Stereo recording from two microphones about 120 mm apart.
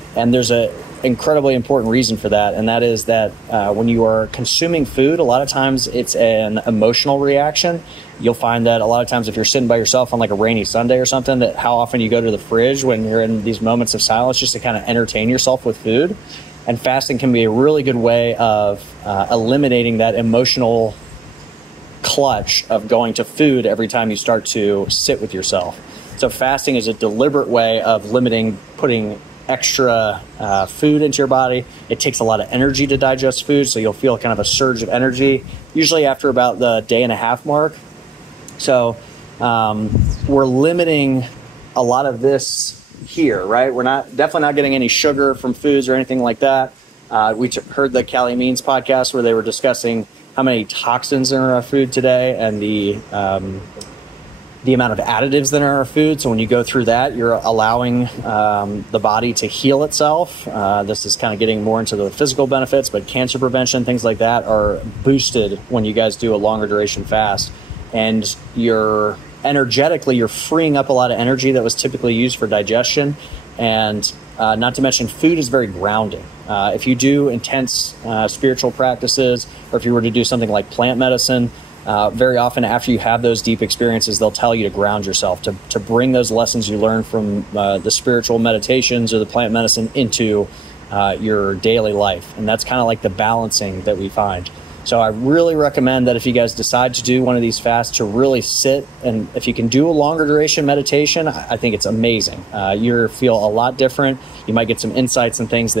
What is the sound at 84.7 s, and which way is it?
Speech, 45° left (ahead or behind).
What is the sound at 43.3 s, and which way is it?
Speech, 35° left (ahead or behind).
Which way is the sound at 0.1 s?
45° left (ahead or behind).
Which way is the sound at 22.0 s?
45° left (ahead or behind).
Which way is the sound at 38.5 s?
40° left (ahead or behind).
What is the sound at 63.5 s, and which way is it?
Speech, 40° left (ahead or behind).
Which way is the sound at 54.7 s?
40° left (ahead or behind).